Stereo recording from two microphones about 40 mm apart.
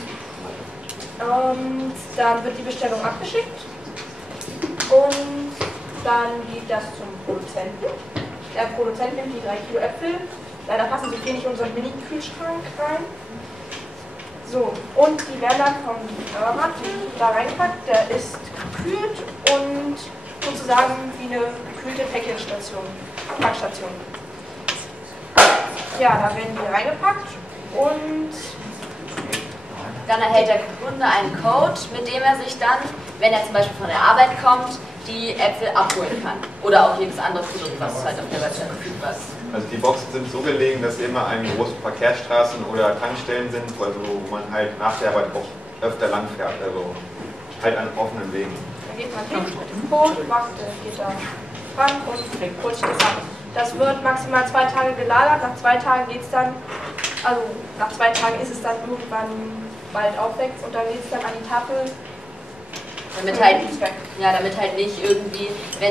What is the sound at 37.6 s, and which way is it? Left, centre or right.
Speech, centre.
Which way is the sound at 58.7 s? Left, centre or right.
Centre.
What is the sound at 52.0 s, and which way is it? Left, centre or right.
Speech, centre.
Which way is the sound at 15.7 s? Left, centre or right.
Centre.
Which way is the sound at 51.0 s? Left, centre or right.
Centre.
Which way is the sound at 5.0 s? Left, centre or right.
Right.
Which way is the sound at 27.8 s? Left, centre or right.
Right.